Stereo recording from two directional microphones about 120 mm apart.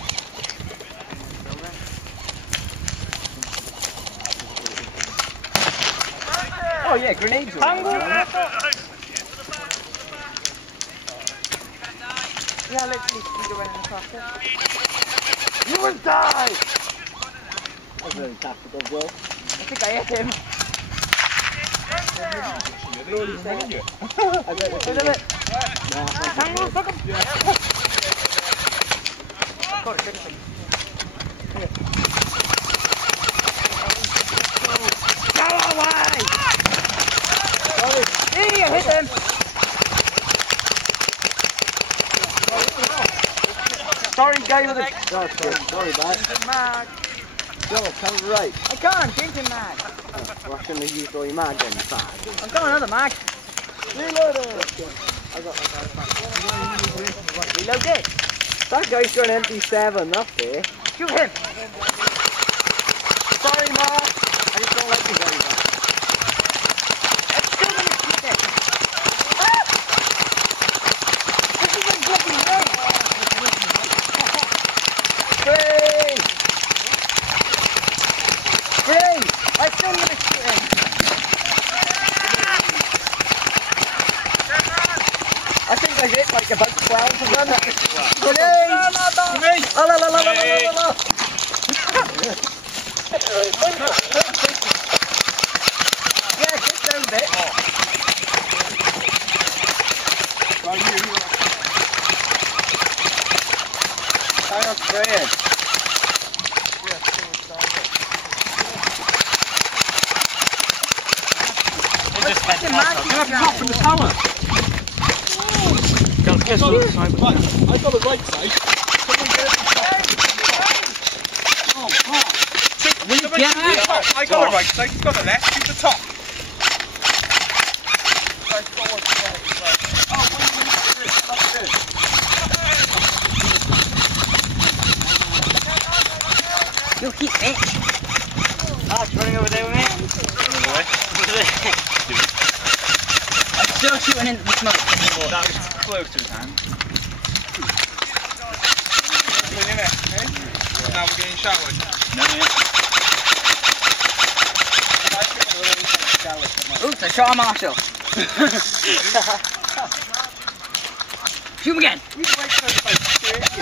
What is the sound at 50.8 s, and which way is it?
Speech, 40° left (ahead or behind).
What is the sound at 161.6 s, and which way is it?
Speech, centre (ahead or behind).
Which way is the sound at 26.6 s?
35° left (ahead or behind).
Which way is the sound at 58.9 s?
30° left (ahead or behind).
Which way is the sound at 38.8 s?
40° left (ahead or behind).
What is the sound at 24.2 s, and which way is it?
Speech, 45° left (ahead or behind).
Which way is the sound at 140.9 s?
5° left (ahead or behind).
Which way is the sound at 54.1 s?
5° left (ahead or behind).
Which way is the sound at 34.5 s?
40° left (ahead or behind).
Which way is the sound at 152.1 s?
Centre (ahead or behind).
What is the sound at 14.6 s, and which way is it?
Engine starting, 40° left (ahead or behind).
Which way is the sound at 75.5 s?
40° left (ahead or behind).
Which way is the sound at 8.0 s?
10° right (ahead or behind).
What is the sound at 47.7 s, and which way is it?
Speech, 45° left (ahead or behind).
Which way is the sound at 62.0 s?
40° left (ahead or behind).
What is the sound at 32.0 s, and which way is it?
Engine, 40° left (ahead or behind).